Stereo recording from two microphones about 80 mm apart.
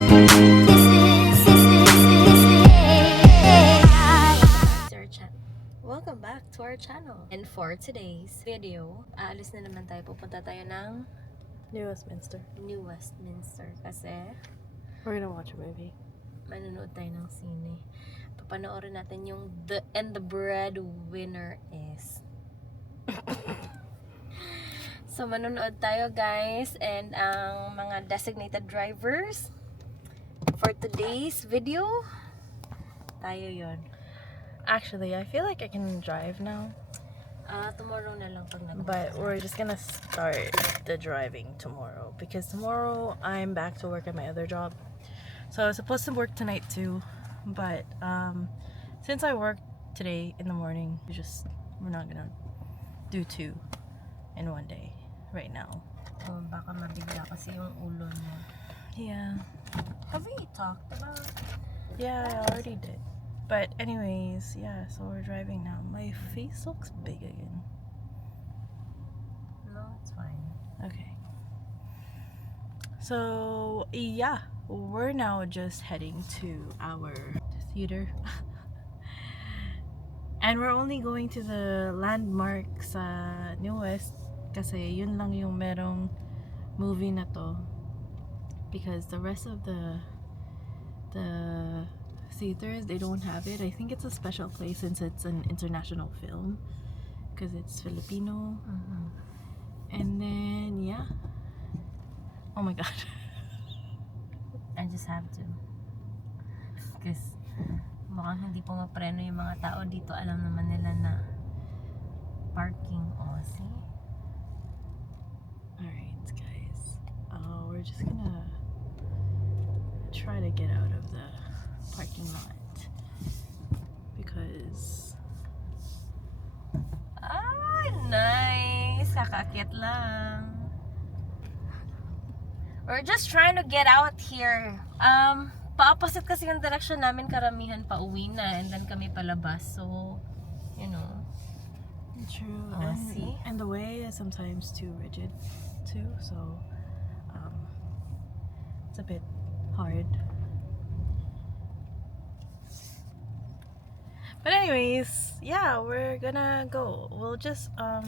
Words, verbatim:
Welcome back to our channel. And for today's video, aalis na naman tayo. Pupunta tayo ng New Westminster. New Westminster kasi we're gonna watch a movie. Manonood tayo ng sine. Papanoorin natin yung The and the Breadwinner is. So manonood tayo guys, and ang mga designated drivers for today's video, tayo yon. Actually, I feel like I can drive now. Ah, uh, tomorrow na lang pag nag- But we're just gonna start the driving tomorrow because tomorrow I'm back to work at my other job. So I was supposed to work tonight too, but um, since I worked today in the morning, we just we're not gonna do two in one day right now. Oh, baka mabigla kasi yung ulo niya. Yeah. Have we talked about? Yeah, I already did. But anyways, yeah, so we're driving now. My face looks big again. No, it's fine. Okay. So, yeah, we're now just heading to our theater. And we're only going to the landmark sa New West kasi yun lang yung merong movie na to. Because the rest of the the theaters, they don't have it. I think it's a special place since it's an international film because it's Filipino. Mm-hmm. And then yeah, oh my god, I just have to because mukhang hindi pumapreno yung mga tao dito. Alam naman nila na parking. Oh, see? Alright guys, oh, we're just gonna try to get out of the parking lot because ah, nice, kakakit lang. We're just trying to get out here. Um, pa-opposite kasi yung direction namin, karamihan pa uwi na and then kami palabas, so you know. True. Uh, and, see? And the way is sometimes too rigid too, so um, it's a bit hard. But anyways, yeah, we're gonna go. We'll just um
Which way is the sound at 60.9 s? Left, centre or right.
Right.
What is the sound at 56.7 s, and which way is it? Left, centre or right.
Speech, right.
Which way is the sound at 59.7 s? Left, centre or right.
Right.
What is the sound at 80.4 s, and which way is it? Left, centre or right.
Speech, centre.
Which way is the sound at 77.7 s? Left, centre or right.
Centre.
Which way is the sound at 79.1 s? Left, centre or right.
Centre.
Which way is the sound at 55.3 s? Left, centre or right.
Centre.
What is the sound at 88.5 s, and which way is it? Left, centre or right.
Speech, centre.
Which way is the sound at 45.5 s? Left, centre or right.
Centre.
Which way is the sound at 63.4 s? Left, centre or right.
Centre.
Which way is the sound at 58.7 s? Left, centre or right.
Centre.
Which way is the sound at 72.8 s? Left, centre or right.
Centre.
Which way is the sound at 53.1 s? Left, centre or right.
Centre.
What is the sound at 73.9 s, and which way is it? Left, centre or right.
Speech, centre.